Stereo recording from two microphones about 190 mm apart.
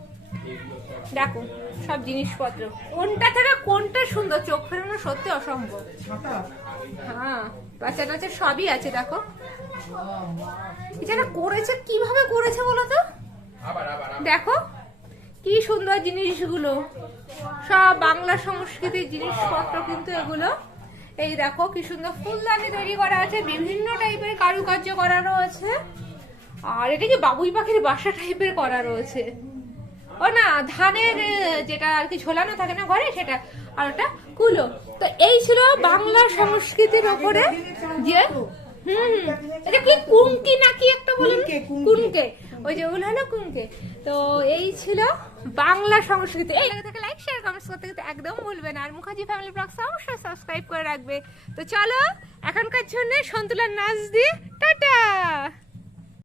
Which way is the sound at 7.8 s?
15° right (ahead or behind).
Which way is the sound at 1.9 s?
5° left (ahead or behind).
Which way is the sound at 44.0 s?
30° left (ahead or behind).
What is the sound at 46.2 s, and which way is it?
A woman's voice, 25° left (ahead or behind).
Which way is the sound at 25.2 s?
20° left (ahead or behind).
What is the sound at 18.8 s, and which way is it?
A woman's voice, 5° left (ahead or behind).